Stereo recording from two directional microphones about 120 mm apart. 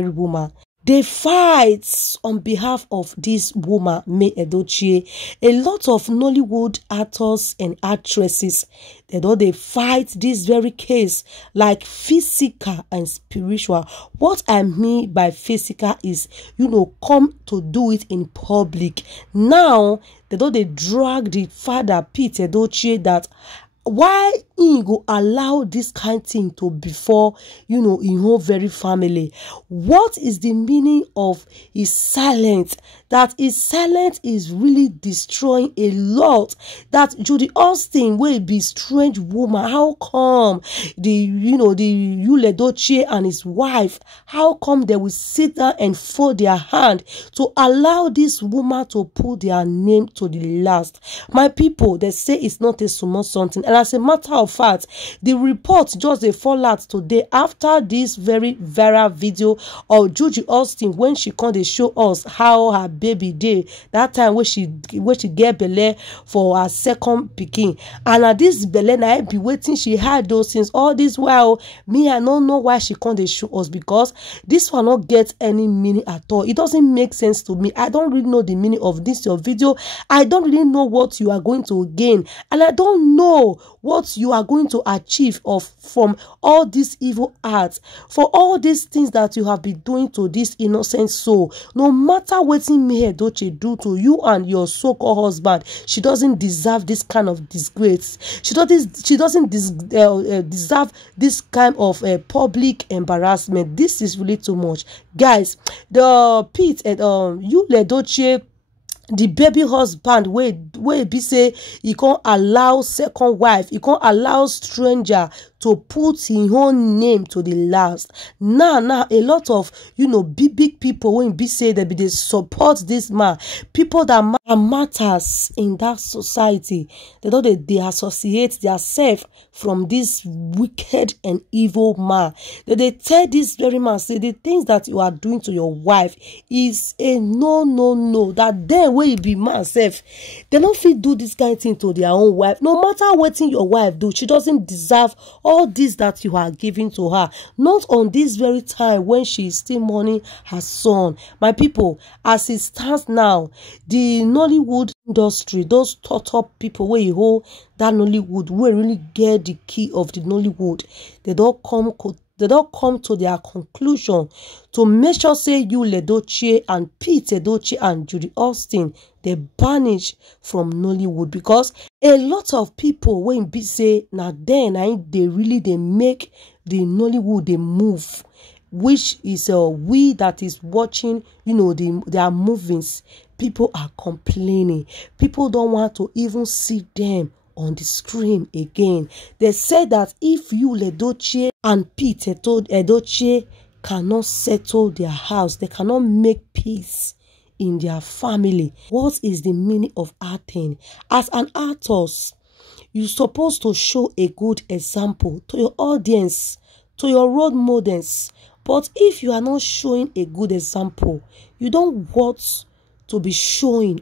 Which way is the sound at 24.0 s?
55° left (ahead or behind).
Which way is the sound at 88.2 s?
40° left (ahead or behind).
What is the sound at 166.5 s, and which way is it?
Speech, 50° left (ahead or behind).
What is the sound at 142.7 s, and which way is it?
A woman's voice, 80° left.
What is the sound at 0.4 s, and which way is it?
Speech, 55° left (ahead or behind).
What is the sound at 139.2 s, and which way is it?
Speech, 80° left.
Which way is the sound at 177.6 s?
30° left (ahead or behind).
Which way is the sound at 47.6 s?
50° left (ahead or behind).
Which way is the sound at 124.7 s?
50° left (ahead or behind).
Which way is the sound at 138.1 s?
55° left (ahead or behind).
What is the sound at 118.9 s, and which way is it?
Speech, 40° left (ahead or behind).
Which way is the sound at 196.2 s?
55° left (ahead or behind).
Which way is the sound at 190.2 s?
40° left (ahead or behind).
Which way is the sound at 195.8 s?
40° left (ahead or behind).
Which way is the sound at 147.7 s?
80° left.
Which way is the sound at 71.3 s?
50° left (ahead or behind).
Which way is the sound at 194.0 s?
50° left (ahead or behind).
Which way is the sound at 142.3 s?
65° left (ahead or behind).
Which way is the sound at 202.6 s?
50° left (ahead or behind).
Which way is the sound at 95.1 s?
40° left (ahead or behind).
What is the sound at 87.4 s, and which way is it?
Speech, 50° left (ahead or behind).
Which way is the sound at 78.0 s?
35° left (ahead or behind).